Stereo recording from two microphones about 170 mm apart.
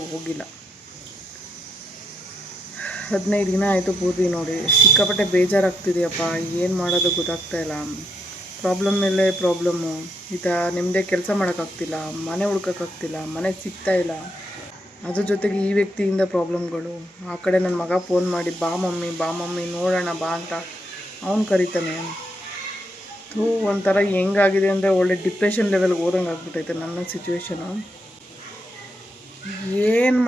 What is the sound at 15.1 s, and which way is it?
Speech, 10° left (ahead or behind).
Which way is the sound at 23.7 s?
10° left (ahead or behind).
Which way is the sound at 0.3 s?
10° left (ahead or behind).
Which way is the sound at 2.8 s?
5° left (ahead or behind).